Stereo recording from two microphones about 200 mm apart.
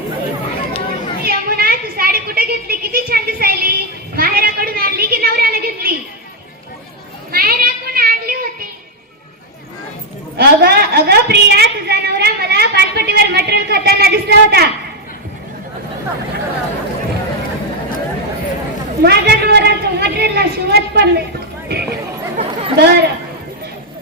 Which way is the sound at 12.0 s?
55° right (ahead or behind).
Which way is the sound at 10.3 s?
55° right (ahead or behind).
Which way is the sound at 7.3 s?
50° right (ahead or behind).